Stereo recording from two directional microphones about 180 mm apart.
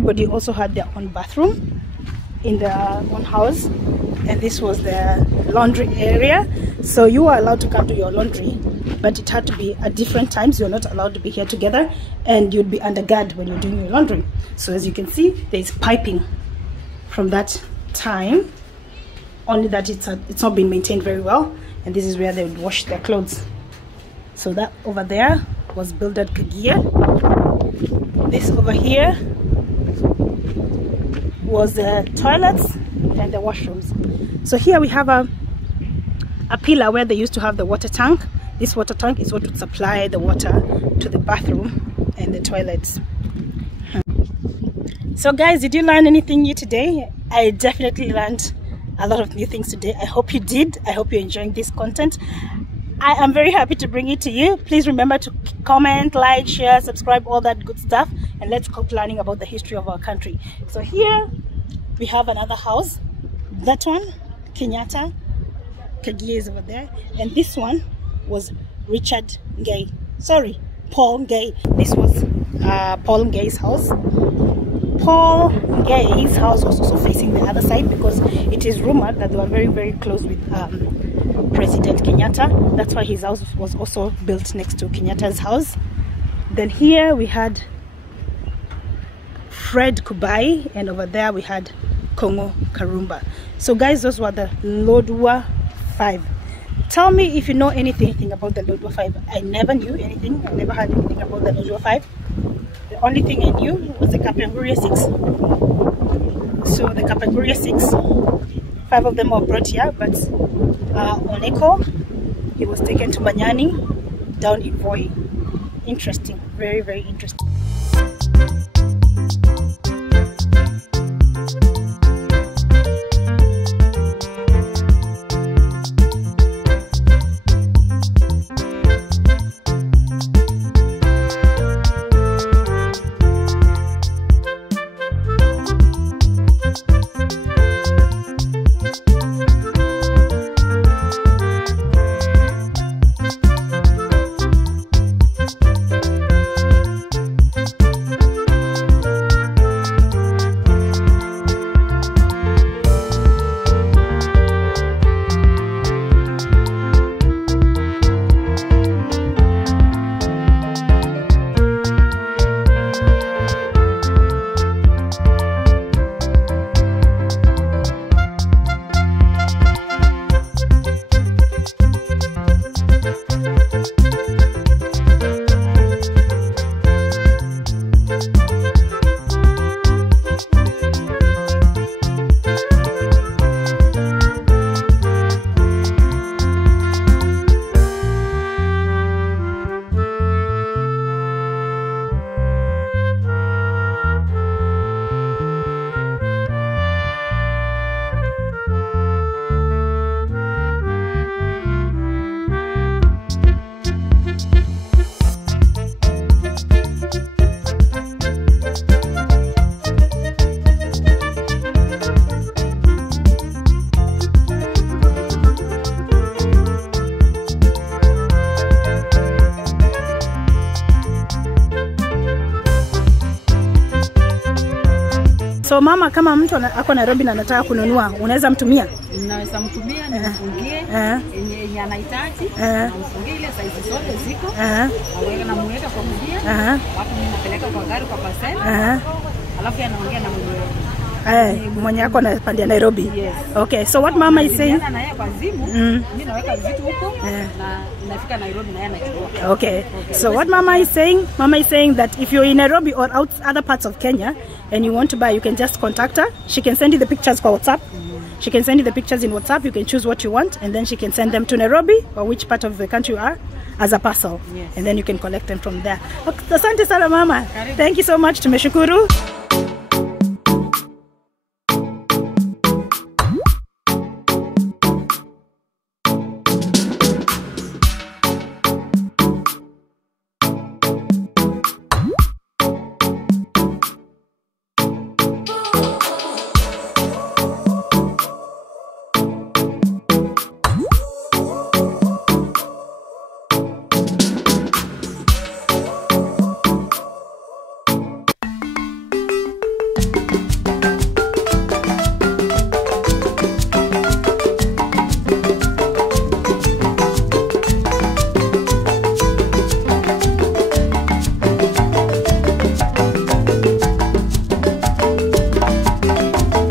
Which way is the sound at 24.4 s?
10° right (ahead or behind).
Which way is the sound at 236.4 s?
15° right (ahead or behind).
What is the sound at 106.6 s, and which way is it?
A woman's voice, 5° left (ahead or behind).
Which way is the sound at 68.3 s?
40° right (ahead or behind).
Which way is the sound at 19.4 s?
5° right (ahead or behind).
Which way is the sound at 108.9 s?
10° left (ahead or behind).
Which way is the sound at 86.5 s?
10° left (ahead or behind).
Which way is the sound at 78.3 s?
Centre (ahead or behind).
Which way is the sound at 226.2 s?
15° right (ahead or behind).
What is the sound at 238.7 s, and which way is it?
Speech, 10° right (ahead or behind).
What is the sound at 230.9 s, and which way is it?
Speech, 15° right (ahead or behind).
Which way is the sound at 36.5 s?
5° right (ahead or behind).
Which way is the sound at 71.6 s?
Centre (ahead or behind).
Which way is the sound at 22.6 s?
Centre (ahead or behind).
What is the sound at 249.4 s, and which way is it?
Speech, 10° right (ahead or behind).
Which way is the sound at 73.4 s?
20° left (ahead or behind).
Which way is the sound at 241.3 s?
15° right (ahead or behind).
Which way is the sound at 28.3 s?
5° left (ahead or behind).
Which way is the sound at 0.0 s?
10° right (ahead or behind).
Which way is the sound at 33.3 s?
5° right (ahead or behind).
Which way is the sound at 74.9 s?
15° left (ahead or behind).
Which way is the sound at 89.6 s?
5° left (ahead or behind).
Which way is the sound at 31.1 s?
10° left (ahead or behind).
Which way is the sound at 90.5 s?
10° left (ahead or behind).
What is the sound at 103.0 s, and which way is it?
A woman's voice, 5° left (ahead or behind).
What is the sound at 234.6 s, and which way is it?
Speech, 15° right (ahead or behind).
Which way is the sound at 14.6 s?
15° right (ahead or behind).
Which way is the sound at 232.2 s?
10° right (ahead or behind).